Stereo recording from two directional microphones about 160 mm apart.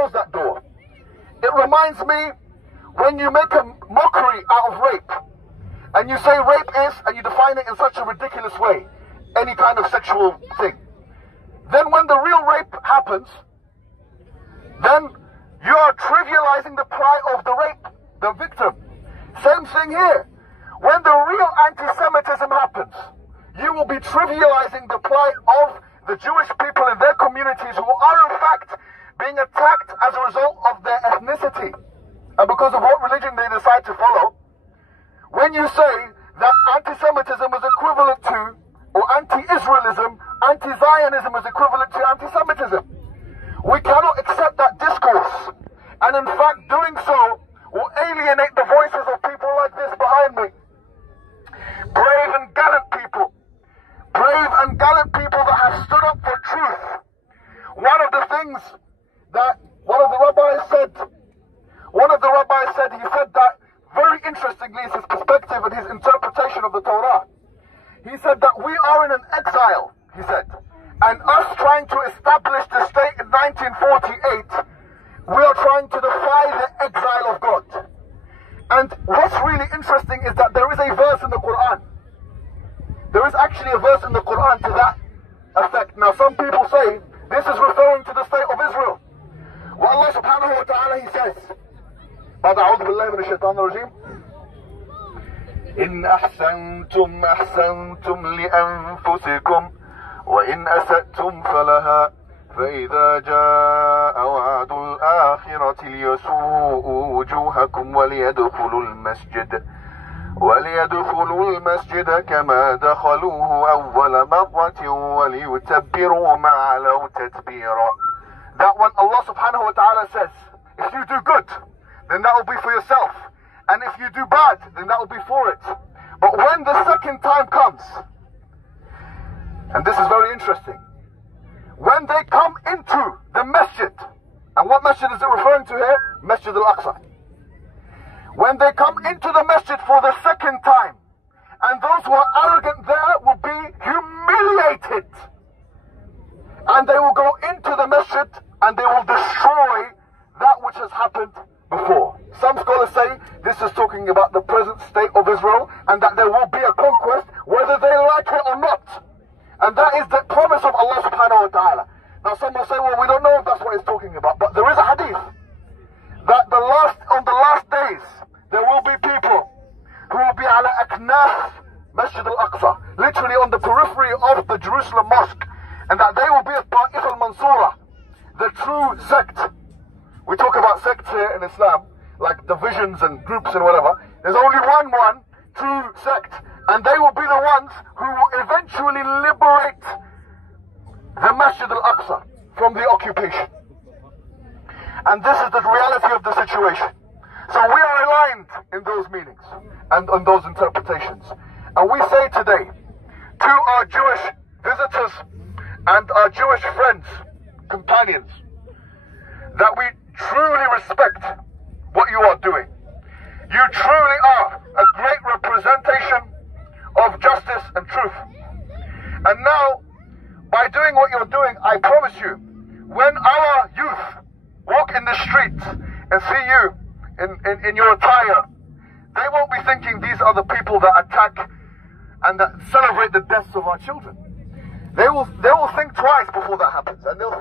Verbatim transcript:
close that door. It reminds me when you make a mockery out of rape, and you say rape is, and you define it in such a ridiculous way, any kind of sexual thing. Then when the real rape happens, then you are trivializing the cry of the rape, the victim. Same thing here. When the real anti-Semitism happens, you will be trivializing the plight of the Jewish people in their communities who are in fact being attacked as a result of their ethnicity and because of what religion they decide to follow. When you say that anti-Semitism is equivalent to, or anti-Israelism, anti-Zionism is equivalent to anti-Semitism, we cannot accept that discourse. And in fact, doing so will alienate the voices of people like this behind me. Brave and gallant people. Brave and gallant people that have stood up for truth. One of the things that one of the rabbis said, one of the rabbis said, he said that very interestingly is his perspective and his interpretation of the Torah. He said that we are in an exile, he said, and us trying to establish the state in nineteen forty-eight, we are trying to defy the exile of God. And what's really interesting is that there is a verse in the Quran. There is actually a verse in the Quran to that effect. Now some people say this is referring to the state of Israel. Well, Allah subhanahu wa ta'ala, he says, أعوذ بالله من الشيطان الرجيم إن أحسنتم أحسنتم لأنفسكم وإن أسأتم فلها فإذا جاء وعد الآخرة ليسوءوا وجوهكم وليدخلوا المسجد وليدخلوا المسجد كما دخلوه أول مرة وليتبروا ما علوا تتبيرا. That when Allah subhanahu wa ta'ala says, if you do good, then that will be for yourself. And if you do bad, then that will be for it. But when the second time comes, and this is very interesting, when they come into the masjid, and what masjid is it referring to here? Masjid al-Aqsa. When they come into the masjid for the second time, and those who are arrogant there will be humiliated. And they will go into the masjid and they will destroy that which has happened before. Some scholars say this is talking about the present state of Israel and that there will be a conquest whether they like it or not. And that is the promise of Allah subhanahu wa ta'ala. Now some will say, well, we don't know if that's what it's talking about, but there is a hadith that the last, on the last days there will be people who will be ala aknaf Masjid al-Aqsa, literally on the periphery of the Jerusalem mosque, and that they will be a Ta'if al-Mansura, the true sect. We talk about sects here in Islam, like divisions and groups and whatever. There's only one one true sect, and they will be the ones who will eventually liberate the Masjid al-Aqsa from the occupation. And this is the reality of the situation. So we are aligned in those meanings and in those interpretations. And we say today to our Jewish visitors and our Jewish friends, companions, that we truly respect what you are doing. You truly are a great representation of justice and truth. And now, by doing what you're doing, I promise you, when our youth walk in the streets and see you in, in, in your attire, they won't be thinking these are the people that attack and that celebrate the deaths of our children. They will, they will think twice before that happens, and they'll think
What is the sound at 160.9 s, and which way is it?
Radio, 25° right (ahead or behind).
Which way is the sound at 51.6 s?
35° right (ahead or behind).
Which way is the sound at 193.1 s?
Centre (ahead or behind).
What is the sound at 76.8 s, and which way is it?
Radio, 15° left (ahead or behind).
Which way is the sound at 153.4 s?
Centre (ahead or behind).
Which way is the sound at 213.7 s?
10° right (ahead or behind).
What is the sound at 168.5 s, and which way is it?
Telephone, 40° right (ahead or behind).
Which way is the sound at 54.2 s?
10° left (ahead or behind).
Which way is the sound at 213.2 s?
5° right (ahead or behind).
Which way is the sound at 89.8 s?
60° left (ahead or behind).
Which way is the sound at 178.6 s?
Centre (ahead or behind).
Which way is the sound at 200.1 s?
Centre (ahead or behind).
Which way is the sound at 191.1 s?
10° left (ahead or behind).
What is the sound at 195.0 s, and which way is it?
Speech, centre (ahead or behind).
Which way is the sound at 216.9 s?
10° right (ahead or behind).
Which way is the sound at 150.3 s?
10° left (ahead or behind).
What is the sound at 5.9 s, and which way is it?
A man's voice, centre (ahead or behind).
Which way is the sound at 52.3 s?
Centre (ahead or behind).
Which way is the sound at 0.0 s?
5° right (ahead or behind).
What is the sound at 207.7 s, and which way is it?
A man's voice, 35° right (ahead or behind).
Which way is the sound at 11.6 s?
Centre (ahead or behind).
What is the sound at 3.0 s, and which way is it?
A man's voice, centre (ahead or behind).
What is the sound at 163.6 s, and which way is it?
Radio, 10° right (ahead or behind).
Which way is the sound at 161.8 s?
Centre (ahead or behind).